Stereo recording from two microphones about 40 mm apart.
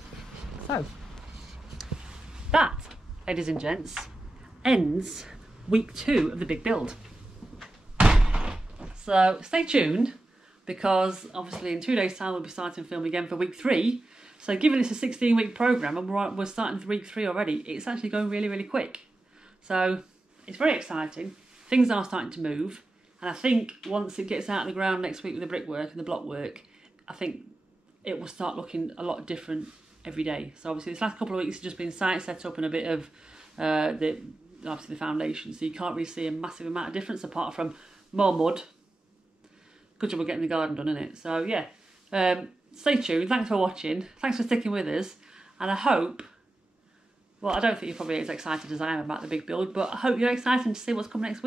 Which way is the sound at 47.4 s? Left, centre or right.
Centre.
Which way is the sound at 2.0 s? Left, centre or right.
Centre.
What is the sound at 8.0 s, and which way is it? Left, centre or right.
Door, right.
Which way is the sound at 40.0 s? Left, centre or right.
Centre.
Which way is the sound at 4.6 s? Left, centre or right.
Centre.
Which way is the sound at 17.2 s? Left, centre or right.
Centre.